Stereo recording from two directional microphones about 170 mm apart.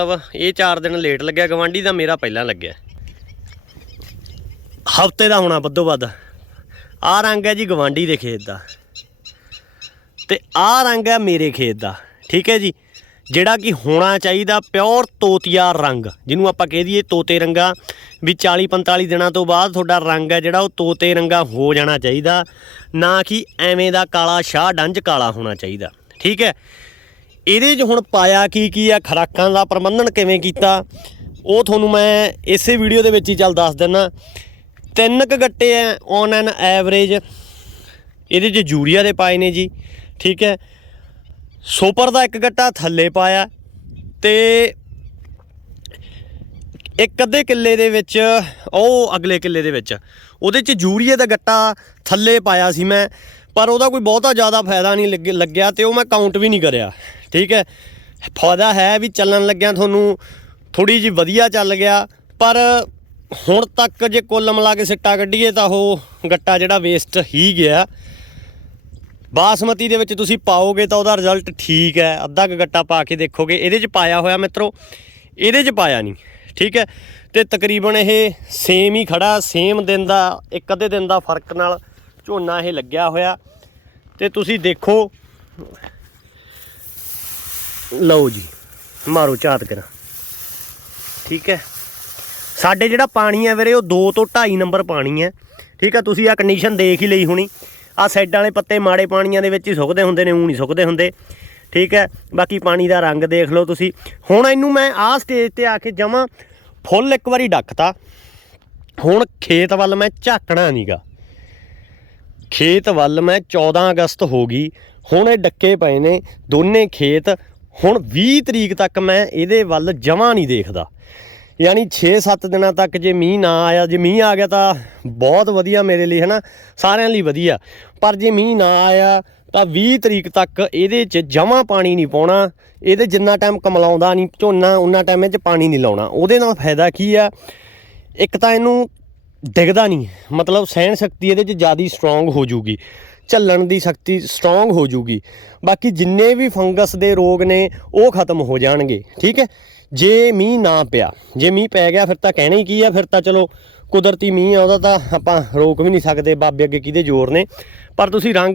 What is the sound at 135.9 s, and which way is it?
A man's voice, 15° right (ahead or behind).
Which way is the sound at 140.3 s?
Centre (ahead or behind).